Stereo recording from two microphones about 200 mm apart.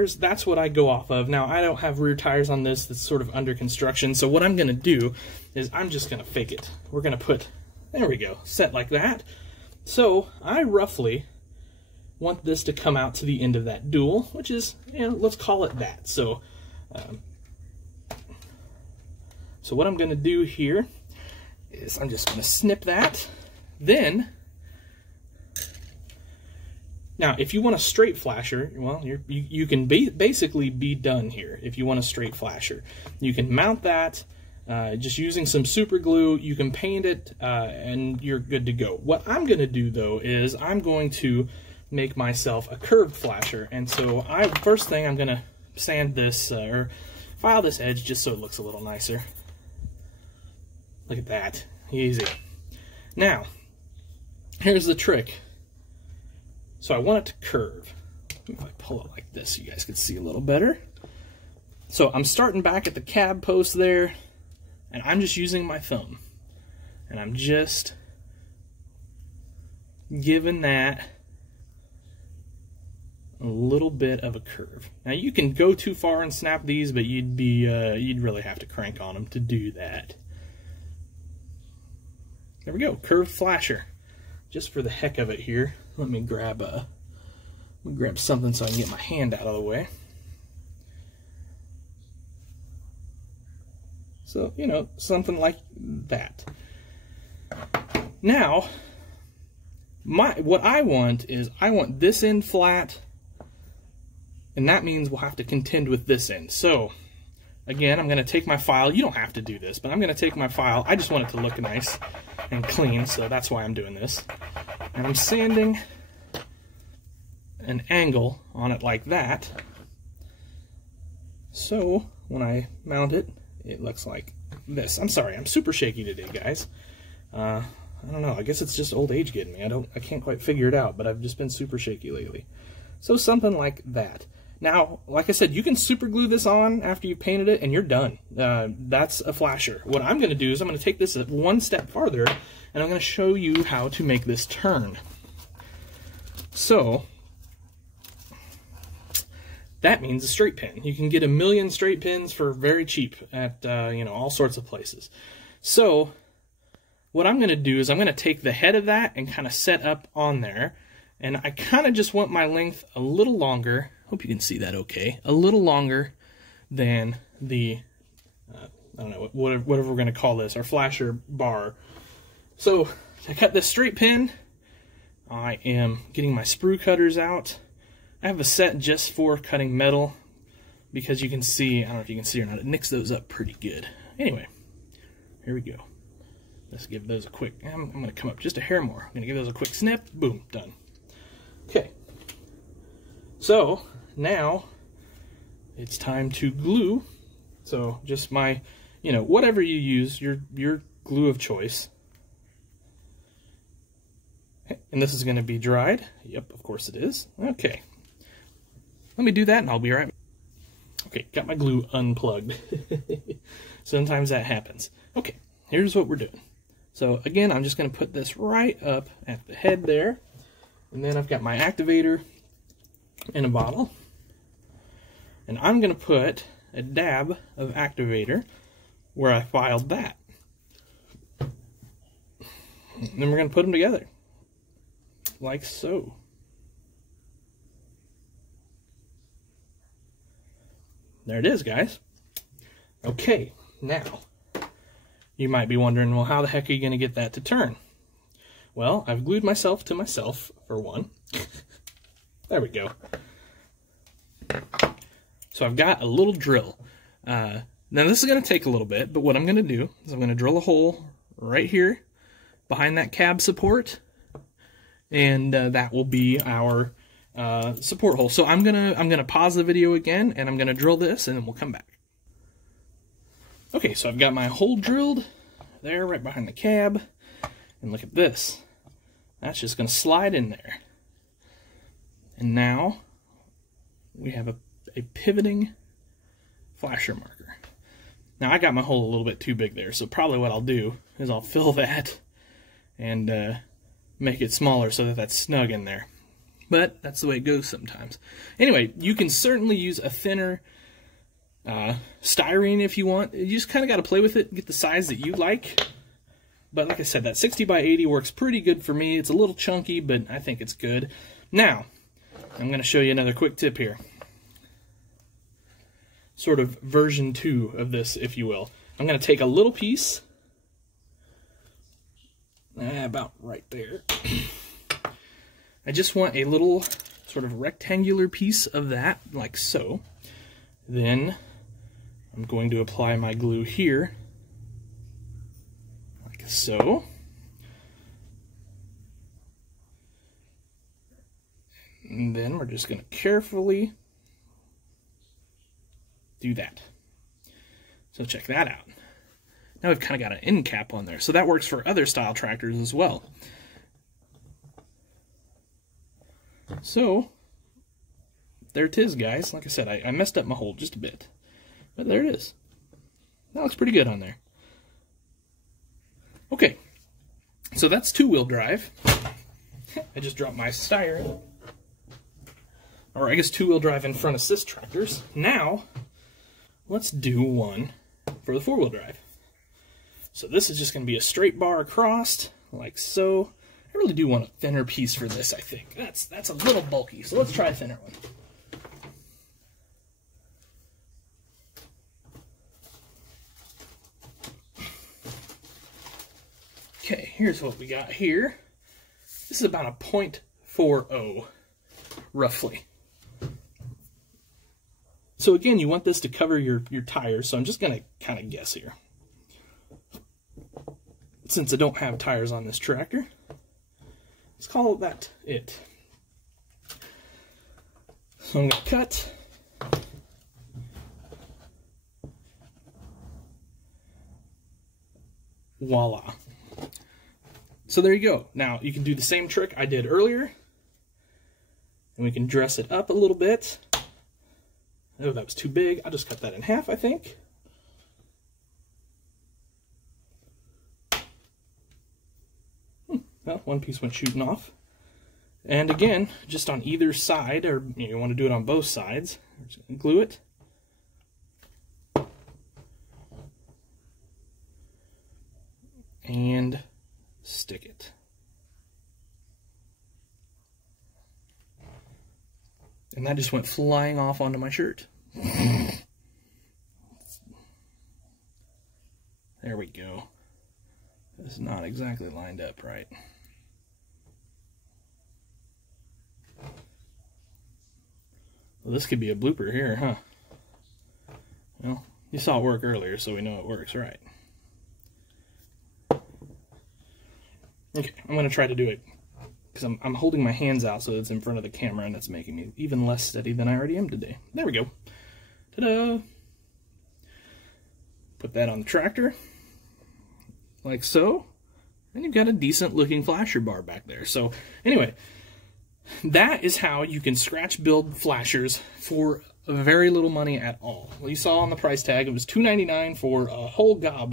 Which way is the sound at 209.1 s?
45° left (ahead or behind).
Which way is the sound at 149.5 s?
40° left (ahead or behind).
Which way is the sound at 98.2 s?
40° left (ahead or behind).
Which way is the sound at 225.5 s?
40° left (ahead or behind).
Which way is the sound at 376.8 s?
40° left (ahead or behind).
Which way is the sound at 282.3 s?
45° left (ahead or behind).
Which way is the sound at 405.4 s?
40° left (ahead or behind).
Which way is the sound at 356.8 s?
50° left (ahead or behind).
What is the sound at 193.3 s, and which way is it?
Speech, 35° left (ahead or behind).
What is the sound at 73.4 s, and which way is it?
Speech, 40° left (ahead or behind).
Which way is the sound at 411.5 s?
40° left (ahead or behind).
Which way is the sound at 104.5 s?
45° left (ahead or behind).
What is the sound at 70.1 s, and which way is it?
Speech, 40° left (ahead or behind).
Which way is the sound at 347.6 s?
45° left (ahead or behind).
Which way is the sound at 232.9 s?
45° left (ahead or behind).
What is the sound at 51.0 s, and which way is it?
Speech, 40° left (ahead or behind).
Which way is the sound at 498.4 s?
45° left (ahead or behind).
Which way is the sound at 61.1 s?
40° left (ahead or behind).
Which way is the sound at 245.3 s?
45° left (ahead or behind).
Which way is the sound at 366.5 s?
45° left (ahead or behind).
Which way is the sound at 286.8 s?
45° left (ahead or behind).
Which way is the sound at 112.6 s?
45° left (ahead or behind).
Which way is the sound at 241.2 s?
40° left (ahead or behind).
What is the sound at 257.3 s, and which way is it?
Speech, 50° left (ahead or behind).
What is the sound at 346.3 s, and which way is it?
Speech, 45° left (ahead or behind).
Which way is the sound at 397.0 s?
50° left (ahead or behind).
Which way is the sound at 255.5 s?
40° left (ahead or behind).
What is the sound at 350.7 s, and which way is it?
Speech, 50° left (ahead or behind).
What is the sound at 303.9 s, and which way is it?
Speech, 50° left (ahead or behind).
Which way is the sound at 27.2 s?
35° left (ahead or behind).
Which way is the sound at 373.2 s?
50° left (ahead or behind).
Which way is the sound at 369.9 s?
45° left (ahead or behind).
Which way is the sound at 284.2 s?
45° left (ahead or behind).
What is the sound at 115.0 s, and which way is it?
Speech, 40° left (ahead or behind).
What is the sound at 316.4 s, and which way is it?
Speech, 45° left (ahead or behind).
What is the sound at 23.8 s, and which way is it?
Speech, 45° left (ahead or behind).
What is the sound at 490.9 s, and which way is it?
Speech, 40° left (ahead or behind).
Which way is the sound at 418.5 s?
45° left (ahead or behind).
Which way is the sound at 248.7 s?
40° left (ahead or behind).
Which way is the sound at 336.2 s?
45° left (ahead or behind).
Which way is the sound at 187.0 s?
40° left (ahead or behind).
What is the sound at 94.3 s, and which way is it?
Speech, 40° left (ahead or behind).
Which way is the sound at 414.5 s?
40° left (ahead or behind).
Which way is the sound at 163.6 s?
50° left (ahead or behind).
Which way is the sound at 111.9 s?
Centre (ahead or behind).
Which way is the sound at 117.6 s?
45° left (ahead or behind).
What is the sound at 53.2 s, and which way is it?
Speech, 40° left (ahead or behind).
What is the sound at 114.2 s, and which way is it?
Pant, centre (ahead or behind).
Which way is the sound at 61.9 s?
40° left (ahead or behind).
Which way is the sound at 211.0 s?
45° left (ahead or behind).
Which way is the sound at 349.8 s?
50° left (ahead or behind).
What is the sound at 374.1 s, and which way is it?
Speech, 35° left (ahead or behind).